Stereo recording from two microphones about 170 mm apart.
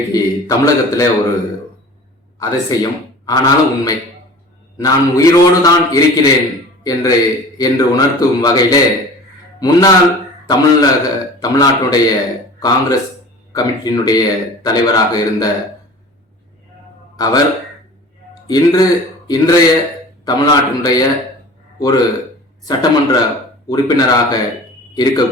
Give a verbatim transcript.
இன்னைக்கு தமிழகத்துல ஒரு அதிசயம், ஆனாலும் உண்மை. நான் உயிரோடு தான் இருக்கிறேன் என்று என்று உணர்த்தும் வகையிலே முன்னாள் தமிழக தமிழ்நாட்டினுடைய காங்கிரஸ் கமிட்டியினுடைய தலைவராக இருந்த அவர் இன்று இன்றைய தமிழ்நாட்டினுடைய ஒரு சட்டமன்ற உறுப்பினராக இருக்க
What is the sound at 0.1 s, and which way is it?
A man's voice, 20° left (ahead or behind).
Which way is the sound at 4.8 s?
20° left (ahead or behind).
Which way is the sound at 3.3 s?
20° left (ahead or behind).